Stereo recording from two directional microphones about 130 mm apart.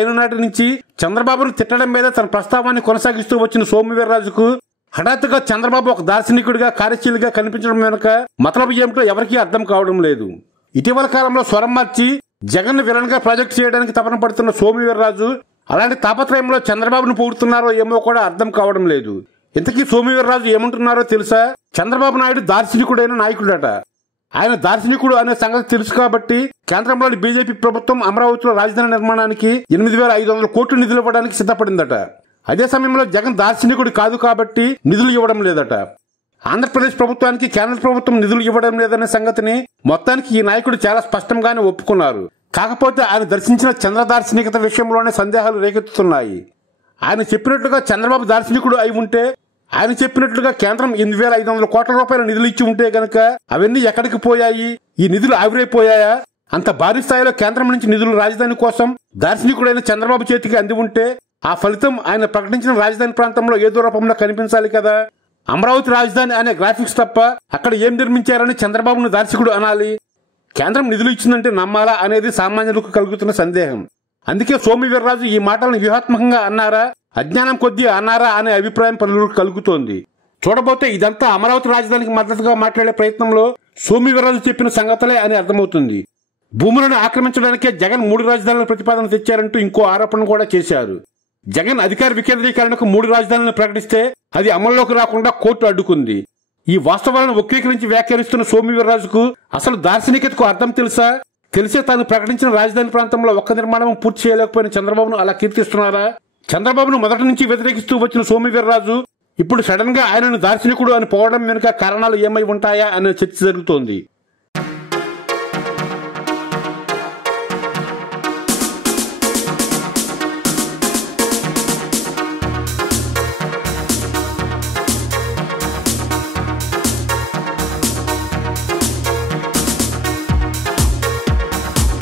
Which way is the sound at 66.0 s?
35° left (ahead or behind).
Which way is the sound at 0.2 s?
40° left (ahead or behind).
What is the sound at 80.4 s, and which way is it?
A man's voice, 50° left (ahead or behind).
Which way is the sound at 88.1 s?
50° left (ahead or behind).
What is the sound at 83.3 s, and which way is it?
A man's voice, 45° left (ahead or behind).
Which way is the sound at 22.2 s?
35° left (ahead or behind).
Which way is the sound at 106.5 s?
40° left (ahead or behind).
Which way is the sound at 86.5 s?
50° left (ahead or behind).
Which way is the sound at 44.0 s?
30° left (ahead or behind).